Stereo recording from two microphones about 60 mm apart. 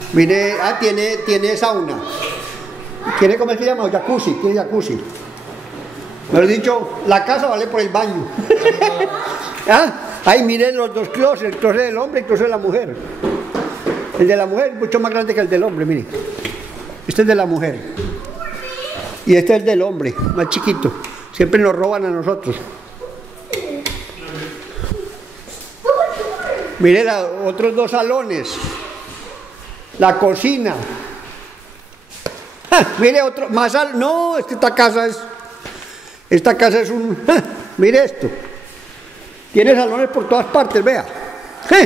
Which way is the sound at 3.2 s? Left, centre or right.
Centre.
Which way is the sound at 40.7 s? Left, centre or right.
Centre.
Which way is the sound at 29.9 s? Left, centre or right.
Right.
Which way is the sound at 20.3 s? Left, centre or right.
Centre.